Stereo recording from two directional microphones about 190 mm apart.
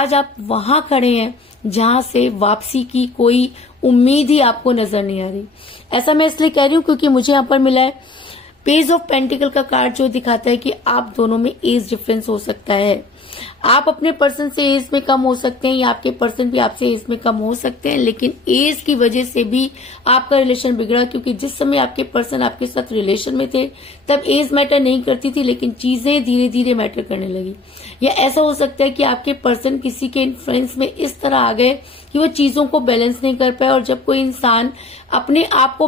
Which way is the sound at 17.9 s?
45° left (ahead or behind).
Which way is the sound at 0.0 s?
35° left (ahead or behind).